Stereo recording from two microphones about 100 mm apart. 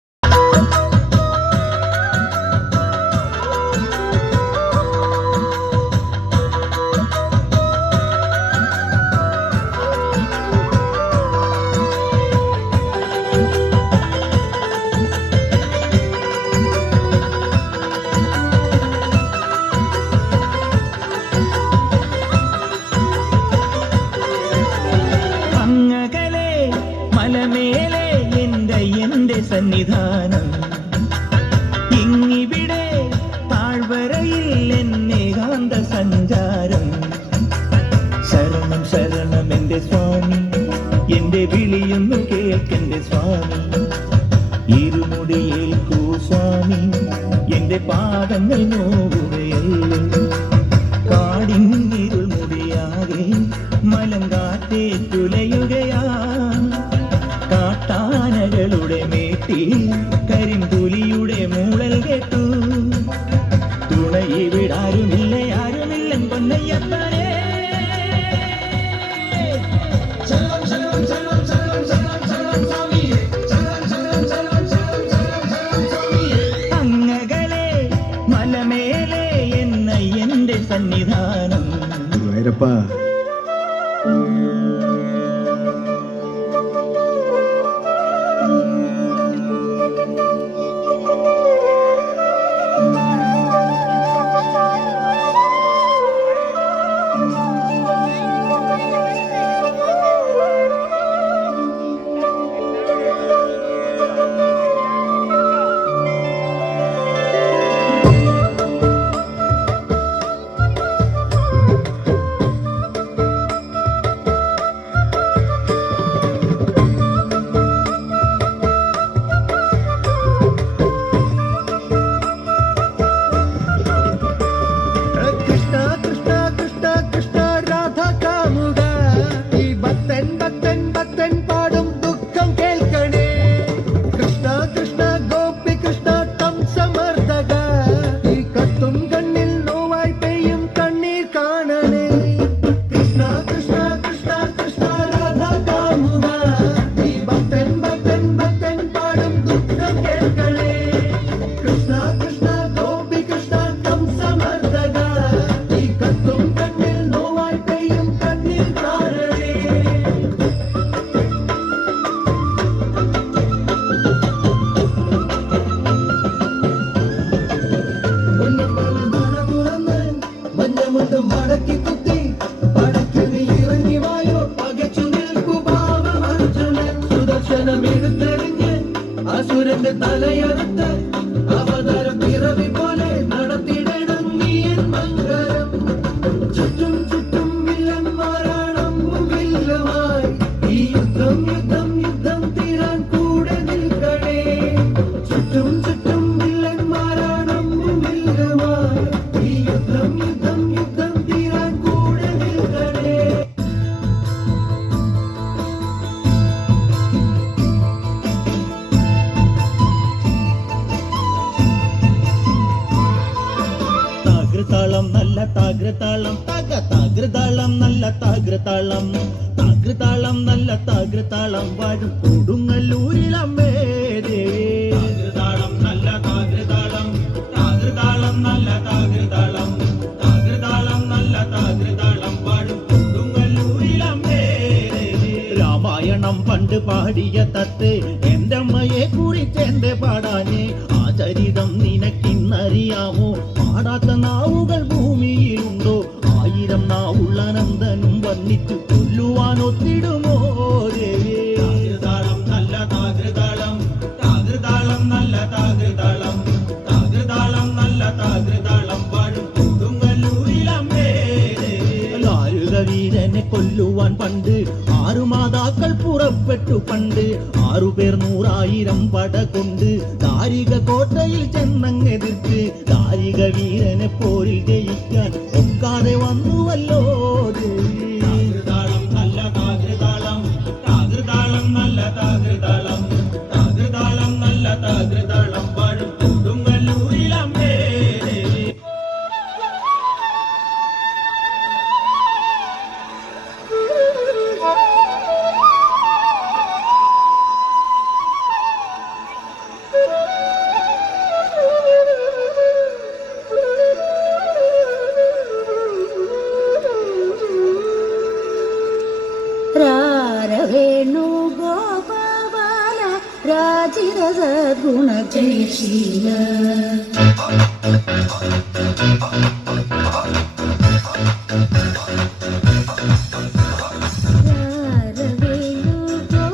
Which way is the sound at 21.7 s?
40° left (ahead or behind).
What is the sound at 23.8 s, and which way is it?
Music, 55° left (ahead or behind).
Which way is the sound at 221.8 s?
45° left (ahead or behind).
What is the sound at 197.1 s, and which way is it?
Music, 45° left (ahead or behind).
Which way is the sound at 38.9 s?
15° right (ahead or behind).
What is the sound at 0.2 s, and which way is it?
Music, 40° left (ahead or behind).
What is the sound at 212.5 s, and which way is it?
Music, 40° left (ahead or behind).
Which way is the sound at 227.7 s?
10° right (ahead or behind).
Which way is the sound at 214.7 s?
80° left.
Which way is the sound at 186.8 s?
50° left (ahead or behind).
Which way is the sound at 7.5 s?
60° left (ahead or behind).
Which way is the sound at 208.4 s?
50° left (ahead or behind).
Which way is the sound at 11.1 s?
20° right (ahead or behind).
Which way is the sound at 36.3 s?
25° right (ahead or behind).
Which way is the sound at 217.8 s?
70° left (ahead or behind).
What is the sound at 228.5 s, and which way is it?
Music, 45° left (ahead or behind).